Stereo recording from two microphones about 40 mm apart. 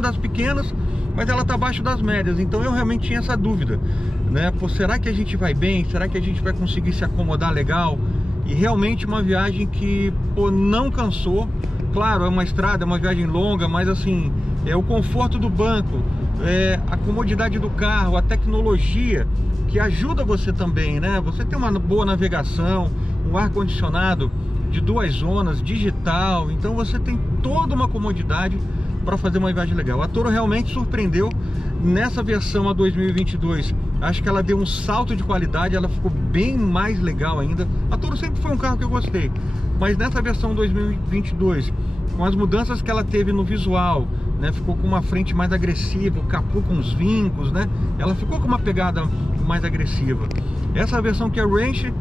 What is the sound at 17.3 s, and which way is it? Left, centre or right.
Speech, right.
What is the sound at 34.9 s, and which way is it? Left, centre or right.
Speech, right.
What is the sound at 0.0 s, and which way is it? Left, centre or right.
Speech, right.